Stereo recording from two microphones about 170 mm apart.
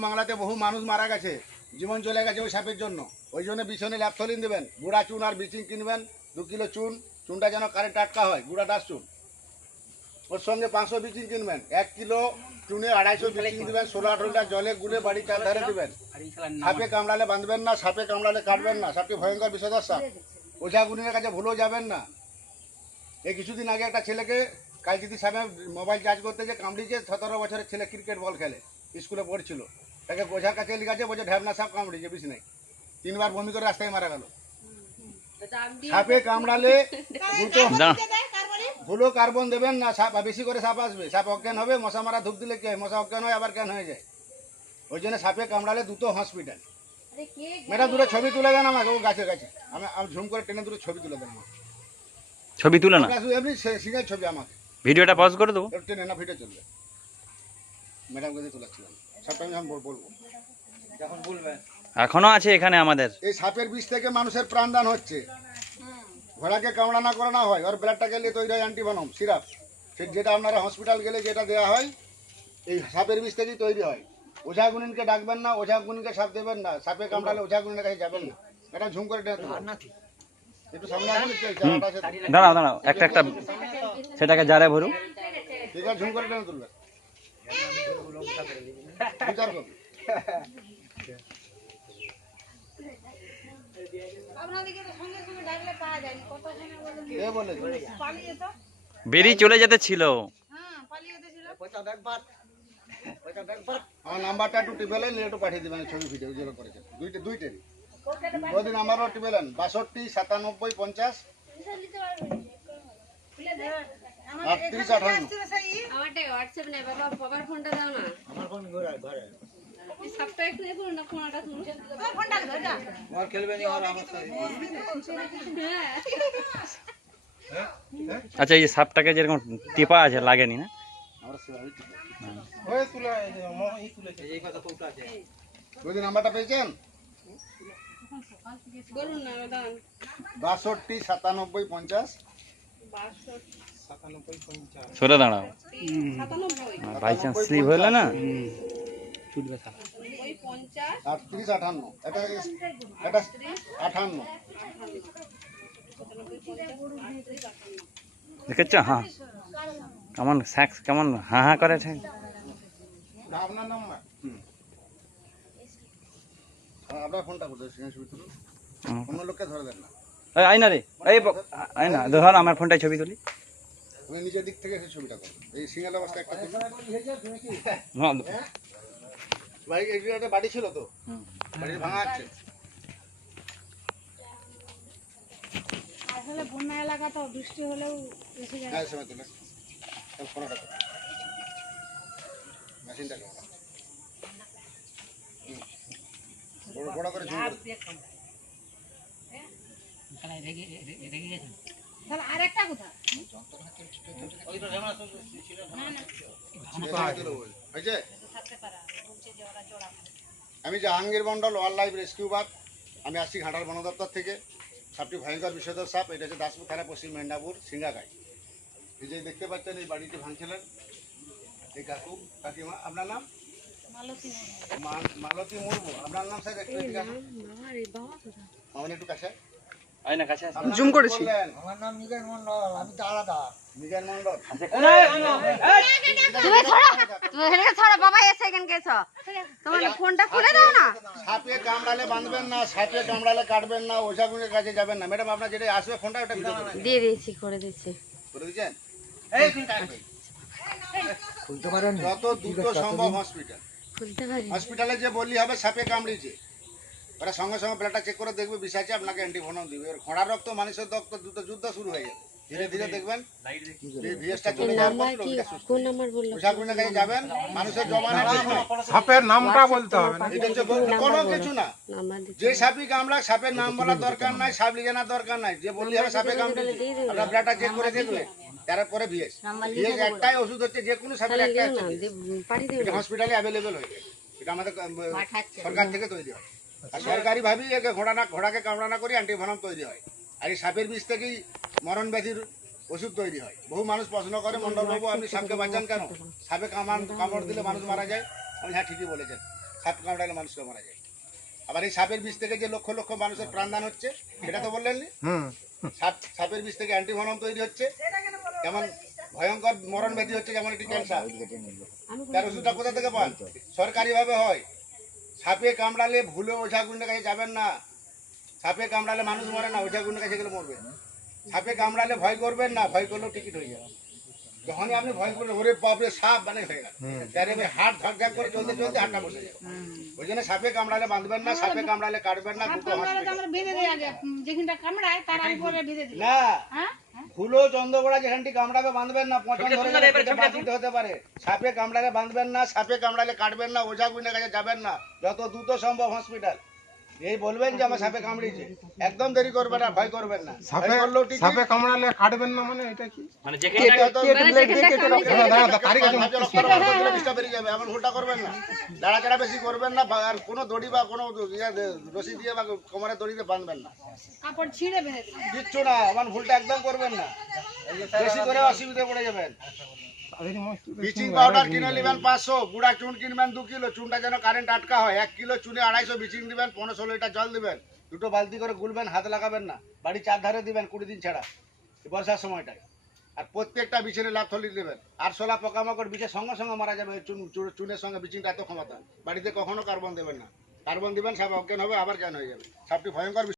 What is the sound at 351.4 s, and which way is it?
A man's voice, 15° left (ahead or behind).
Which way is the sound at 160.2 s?
15° right (ahead or behind).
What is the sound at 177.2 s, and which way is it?
Speech, 35° right (ahead or behind).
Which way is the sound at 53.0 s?
20° right (ahead or behind).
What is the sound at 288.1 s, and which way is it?
Speech, 5° left (ahead or behind).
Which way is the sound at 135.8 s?
35° right (ahead or behind).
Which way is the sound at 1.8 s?
35° left (ahead or behind).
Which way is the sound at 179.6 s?
80° right.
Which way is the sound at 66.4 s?
20° right (ahead or behind).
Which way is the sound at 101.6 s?
30° right (ahead or behind).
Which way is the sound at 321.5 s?
20° left (ahead or behind).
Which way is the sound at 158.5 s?
15° right (ahead or behind).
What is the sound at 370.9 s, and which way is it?
A man's voice, centre (ahead or behind).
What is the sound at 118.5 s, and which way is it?
A man's voice, 40° right (ahead or behind).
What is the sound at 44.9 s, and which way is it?
A man's voice, 15° right (ahead or behind).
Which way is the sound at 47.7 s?
20° right (ahead or behind).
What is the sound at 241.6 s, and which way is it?
A man's voice, centre (ahead or behind).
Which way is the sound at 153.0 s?
10° right (ahead or behind).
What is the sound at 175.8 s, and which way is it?
Speech, 55° right (ahead or behind).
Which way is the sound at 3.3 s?
15° left (ahead or behind).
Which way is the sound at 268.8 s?
10° right (ahead or behind).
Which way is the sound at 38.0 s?
40° left (ahead or behind).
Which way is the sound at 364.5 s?
40° left (ahead or behind).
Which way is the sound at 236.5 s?
30° left (ahead or behind).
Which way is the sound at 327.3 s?
50° right (ahead or behind).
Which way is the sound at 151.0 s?
25° right (ahead or behind).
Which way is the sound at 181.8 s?
Centre (ahead or behind).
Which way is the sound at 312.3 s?
5° right (ahead or behind).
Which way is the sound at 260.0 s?
5° left (ahead or behind).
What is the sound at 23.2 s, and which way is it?
A man's voice, 20° right (ahead or behind).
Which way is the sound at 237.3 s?
25° left (ahead or behind).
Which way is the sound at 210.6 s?
20° right (ahead or behind).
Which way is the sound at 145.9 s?
50° right (ahead or behind).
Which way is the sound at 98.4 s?
5° left (ahead or behind).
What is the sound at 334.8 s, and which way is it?
A woman's voice, 35° left (ahead or behind).